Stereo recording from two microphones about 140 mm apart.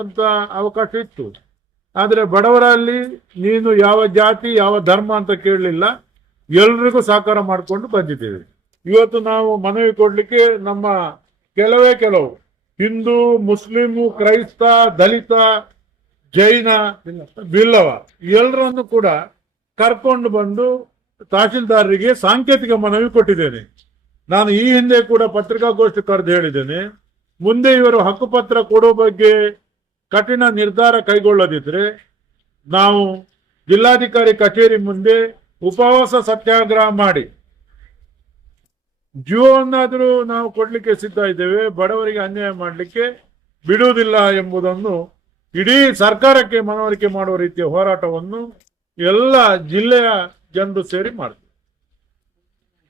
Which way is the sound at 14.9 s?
60° right (ahead or behind).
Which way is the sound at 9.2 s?
60° right (ahead or behind).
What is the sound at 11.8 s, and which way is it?
Speech, 55° right (ahead or behind).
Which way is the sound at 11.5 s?
65° right (ahead or behind).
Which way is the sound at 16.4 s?
75° right (ahead or behind).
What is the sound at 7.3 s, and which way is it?
Speech, 35° right (ahead or behind).